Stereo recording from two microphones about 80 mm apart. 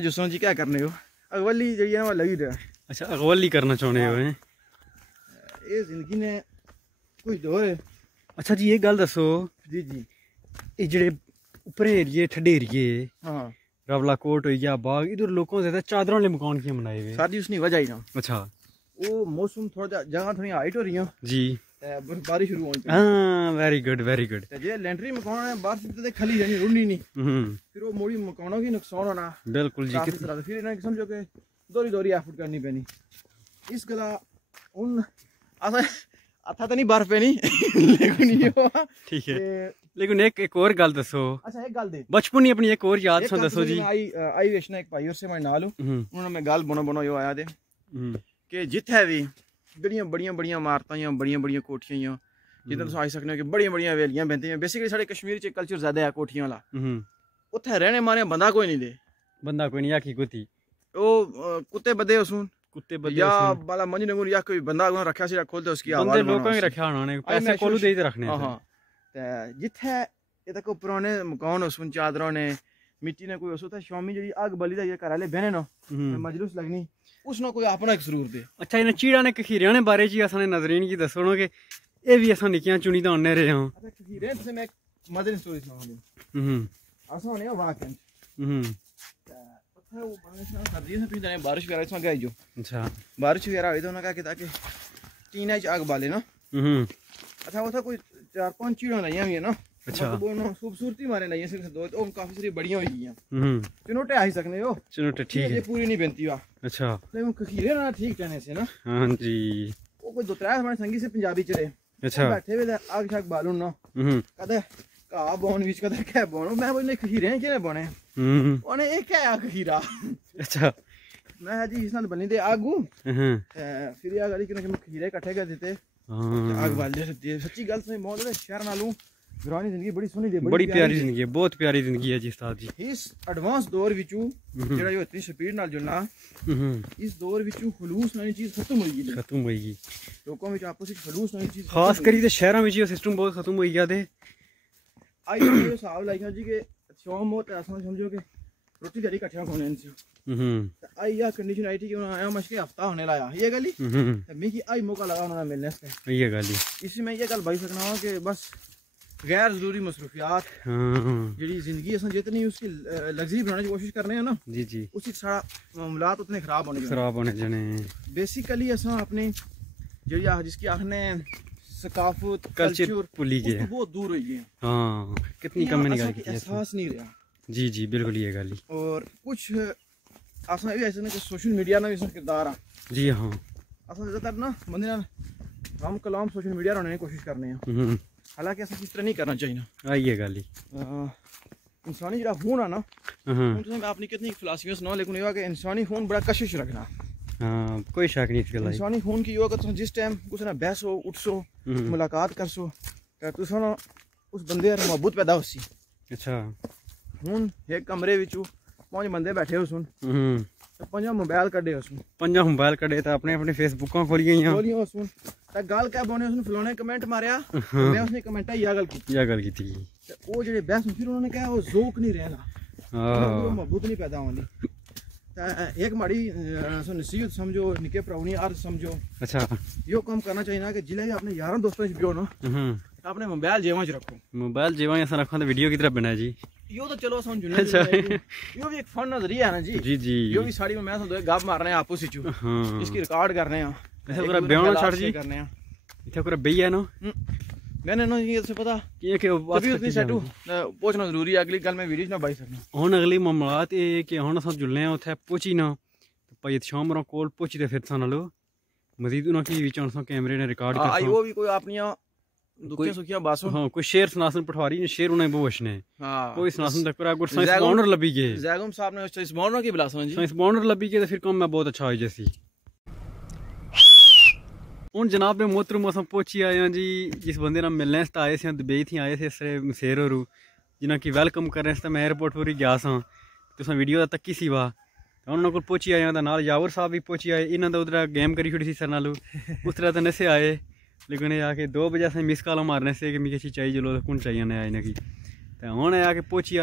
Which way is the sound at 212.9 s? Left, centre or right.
Left.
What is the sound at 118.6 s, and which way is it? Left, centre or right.
Speech, right.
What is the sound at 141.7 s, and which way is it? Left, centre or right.
Speech, left.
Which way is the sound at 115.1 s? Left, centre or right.
Right.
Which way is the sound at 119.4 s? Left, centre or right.
Right.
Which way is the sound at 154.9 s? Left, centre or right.
Right.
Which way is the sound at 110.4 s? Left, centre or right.
Left.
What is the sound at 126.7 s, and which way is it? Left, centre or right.
Speech, left.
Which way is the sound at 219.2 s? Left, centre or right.
Left.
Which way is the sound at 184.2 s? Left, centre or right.
Left.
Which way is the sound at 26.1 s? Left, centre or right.
Right.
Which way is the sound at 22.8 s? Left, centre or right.
Centre.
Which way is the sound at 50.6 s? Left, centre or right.
Left.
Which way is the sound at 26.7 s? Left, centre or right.
Right.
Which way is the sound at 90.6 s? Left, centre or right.
Left.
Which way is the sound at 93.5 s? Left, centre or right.
Left.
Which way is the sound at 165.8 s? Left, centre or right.
Right.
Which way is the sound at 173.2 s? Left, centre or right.
Left.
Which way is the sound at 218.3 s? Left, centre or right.
Right.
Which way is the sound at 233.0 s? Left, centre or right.
Right.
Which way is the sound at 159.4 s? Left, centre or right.
Right.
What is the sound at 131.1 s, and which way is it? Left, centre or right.
A man's voice, left.